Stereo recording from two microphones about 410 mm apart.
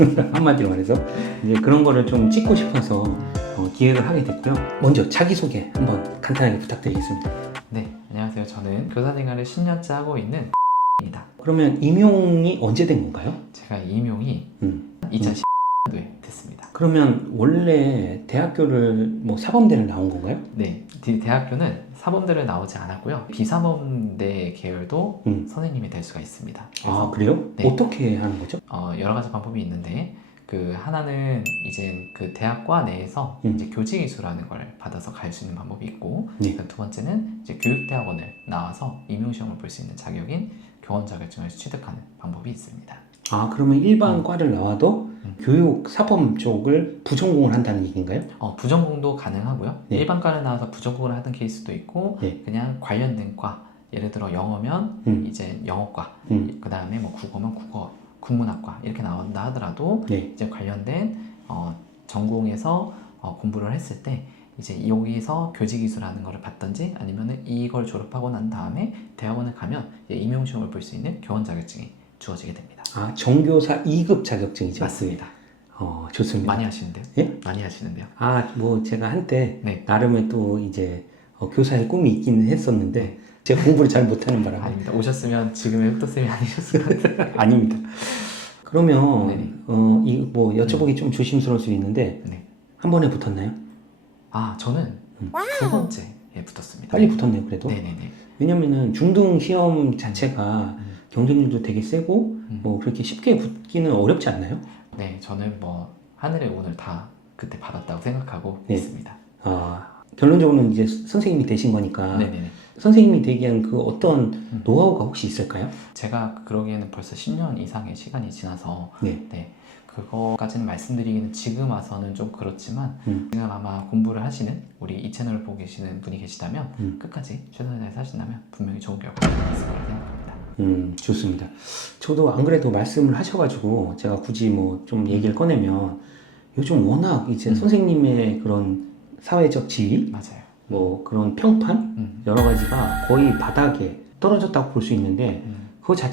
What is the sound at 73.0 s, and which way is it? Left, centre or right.
Speech, right.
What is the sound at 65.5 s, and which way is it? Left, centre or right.
Speech, left.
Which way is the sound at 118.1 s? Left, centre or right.
Left.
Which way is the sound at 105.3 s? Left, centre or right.
Left.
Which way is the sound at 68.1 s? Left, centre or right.
Left.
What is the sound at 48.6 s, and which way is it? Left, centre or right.
Speech, left.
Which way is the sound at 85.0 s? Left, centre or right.
Left.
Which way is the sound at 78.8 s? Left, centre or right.
Right.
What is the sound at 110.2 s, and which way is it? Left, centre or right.
Speech, right.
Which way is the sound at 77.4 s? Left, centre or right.
Left.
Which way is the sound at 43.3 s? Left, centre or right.
Right.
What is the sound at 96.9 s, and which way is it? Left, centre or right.
Speech, right.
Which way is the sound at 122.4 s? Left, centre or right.
Left.